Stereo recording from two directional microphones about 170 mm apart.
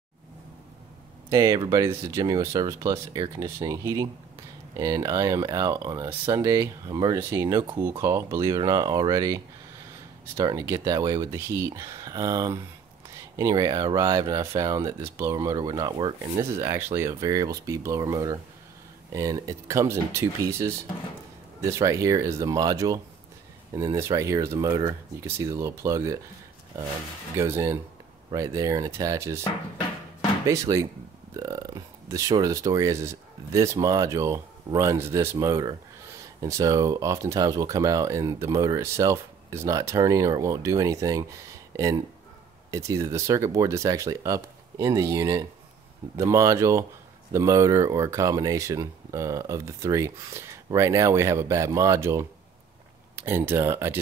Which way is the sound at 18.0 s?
20° right (ahead or behind).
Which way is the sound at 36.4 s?
20° right (ahead or behind).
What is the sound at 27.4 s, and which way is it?
Speech, 15° right (ahead or behind).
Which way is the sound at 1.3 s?
20° right (ahead or behind).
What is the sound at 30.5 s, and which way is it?
Speech, 20° right (ahead or behind).